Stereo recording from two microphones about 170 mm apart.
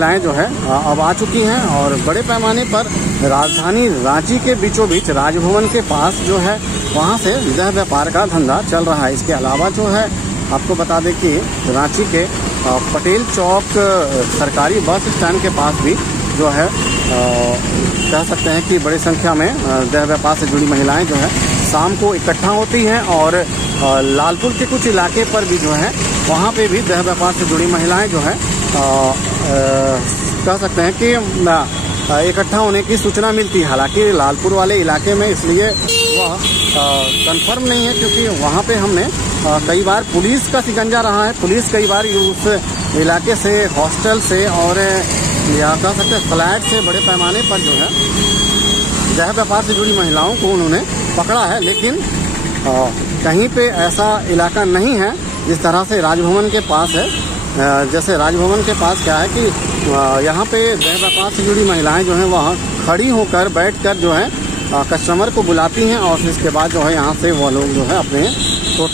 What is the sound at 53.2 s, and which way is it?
Speech, 20° right (ahead or behind).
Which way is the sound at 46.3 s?
20° right (ahead or behind).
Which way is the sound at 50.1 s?
15° right (ahead or behind).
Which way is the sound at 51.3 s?
25° right (ahead or behind).